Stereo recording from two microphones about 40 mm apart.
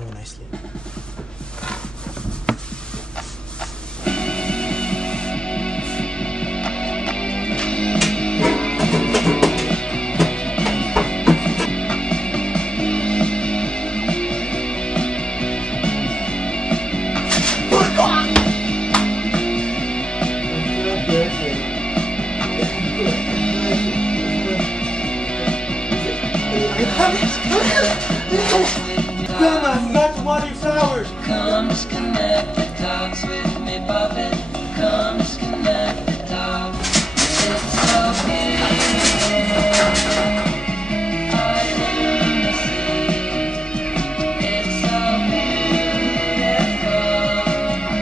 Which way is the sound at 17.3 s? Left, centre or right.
Left.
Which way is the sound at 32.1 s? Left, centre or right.
Left.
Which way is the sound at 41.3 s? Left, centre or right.
Left.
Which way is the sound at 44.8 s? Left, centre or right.
Left.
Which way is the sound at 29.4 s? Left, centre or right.
Centre.